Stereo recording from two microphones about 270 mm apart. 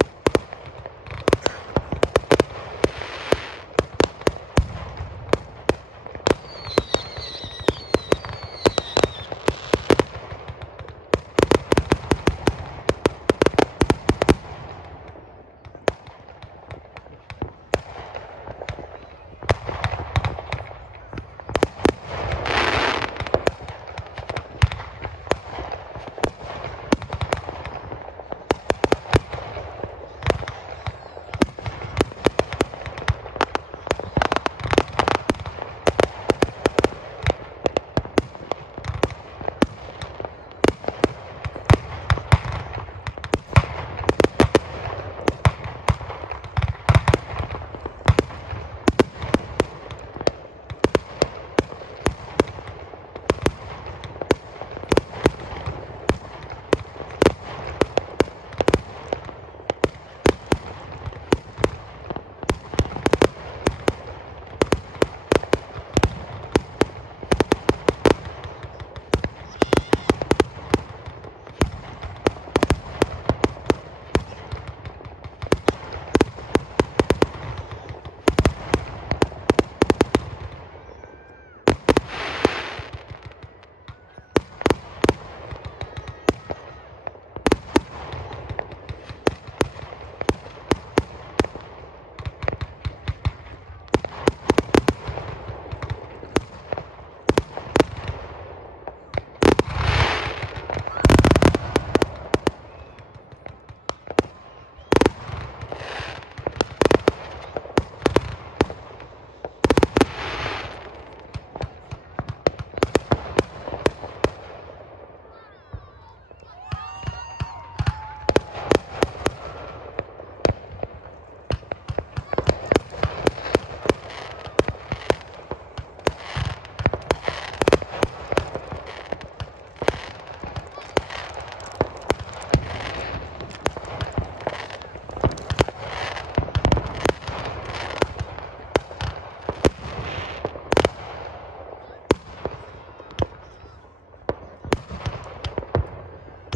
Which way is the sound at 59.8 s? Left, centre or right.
Centre.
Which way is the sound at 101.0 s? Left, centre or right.
Centre.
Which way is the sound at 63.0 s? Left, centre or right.
Centre.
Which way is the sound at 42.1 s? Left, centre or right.
Centre.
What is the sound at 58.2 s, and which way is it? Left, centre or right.
Fireworks, centre.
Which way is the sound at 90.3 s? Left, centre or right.
Centre.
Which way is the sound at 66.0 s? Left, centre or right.
Right.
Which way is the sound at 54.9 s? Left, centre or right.
Centre.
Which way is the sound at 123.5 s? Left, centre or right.
Centre.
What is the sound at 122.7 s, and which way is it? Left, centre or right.
Fireworks, right.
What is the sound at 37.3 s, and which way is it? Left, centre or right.
Fireworks, right.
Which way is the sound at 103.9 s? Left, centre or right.
Centre.